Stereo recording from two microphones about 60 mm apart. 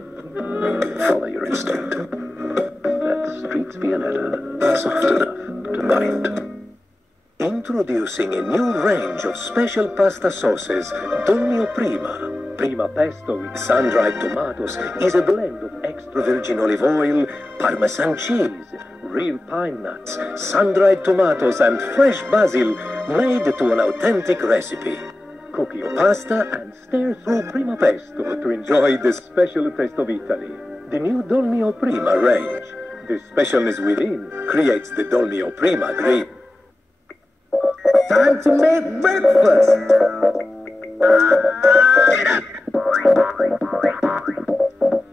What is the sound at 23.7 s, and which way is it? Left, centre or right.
Speech, right.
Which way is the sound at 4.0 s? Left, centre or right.
Right.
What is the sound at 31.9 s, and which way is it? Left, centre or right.
Speech, right.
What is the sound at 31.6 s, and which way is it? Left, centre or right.
Speech, centre.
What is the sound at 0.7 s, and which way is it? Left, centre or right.
Music, right.